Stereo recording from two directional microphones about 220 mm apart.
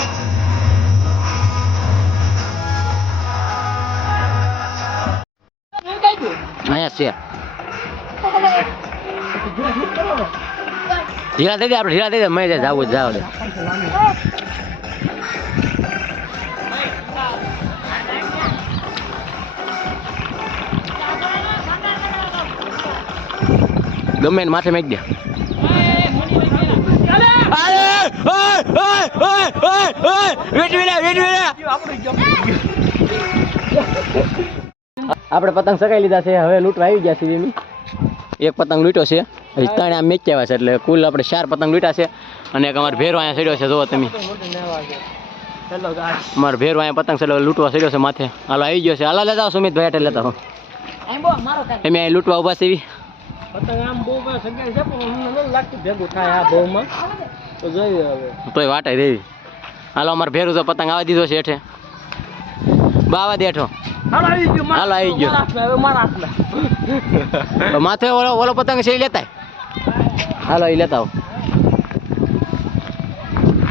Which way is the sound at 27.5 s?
15° right (ahead or behind).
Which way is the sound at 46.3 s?
5° left (ahead or behind).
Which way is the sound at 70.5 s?
10° right (ahead or behind).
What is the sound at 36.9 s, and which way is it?
Speech, 10° right (ahead or behind).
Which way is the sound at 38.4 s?
10° left (ahead or behind).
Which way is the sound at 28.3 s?
15° left (ahead or behind).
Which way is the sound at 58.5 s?
Centre (ahead or behind).